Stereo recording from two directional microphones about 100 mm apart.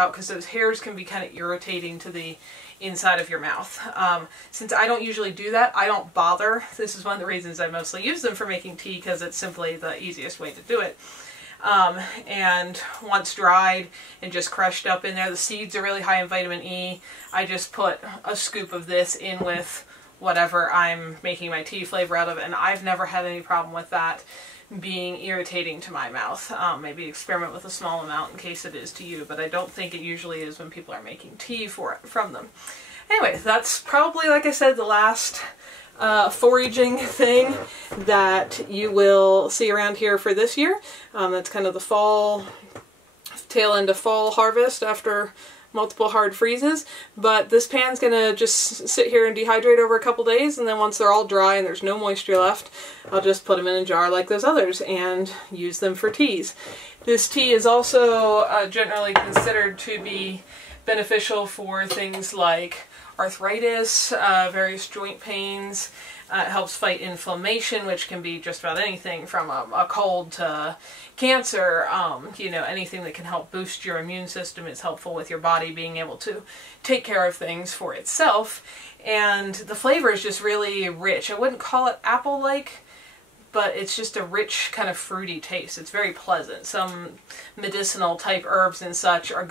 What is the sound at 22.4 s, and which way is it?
Speech, 5° left (ahead or behind).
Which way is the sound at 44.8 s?
Centre (ahead or behind).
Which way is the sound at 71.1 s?
5° left (ahead or behind).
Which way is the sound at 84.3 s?
5° left (ahead or behind).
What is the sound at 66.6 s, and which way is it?
Speech, centre (ahead or behind).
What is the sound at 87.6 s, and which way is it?
Speech, 5° left (ahead or behind).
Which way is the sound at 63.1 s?
Centre (ahead or behind).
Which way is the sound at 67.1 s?
5° left (ahead or behind).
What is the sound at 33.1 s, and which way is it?
Speech, 5° left (ahead or behind).